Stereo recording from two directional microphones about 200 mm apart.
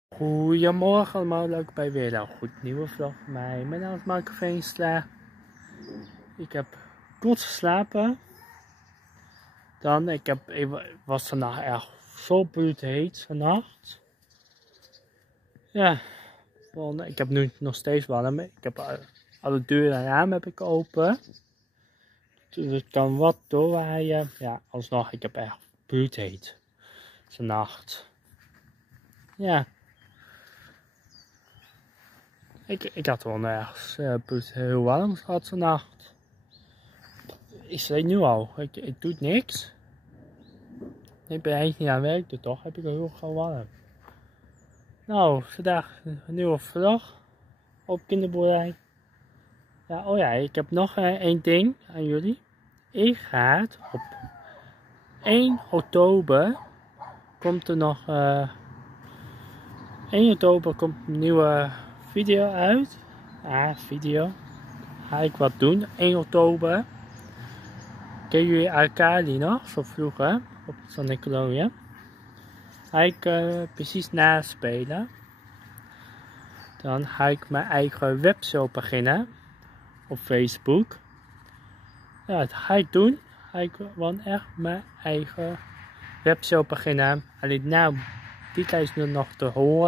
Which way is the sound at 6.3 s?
25° right (ahead or behind).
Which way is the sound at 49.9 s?
35° right (ahead or behind).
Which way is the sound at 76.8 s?
30° right (ahead or behind).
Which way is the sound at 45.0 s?
25° right (ahead or behind).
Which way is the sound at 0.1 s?
15° right (ahead or behind).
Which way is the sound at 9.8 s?
25° right (ahead or behind).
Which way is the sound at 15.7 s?
25° right (ahead or behind).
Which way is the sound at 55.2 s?
25° right (ahead or behind).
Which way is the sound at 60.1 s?
35° right (ahead or behind).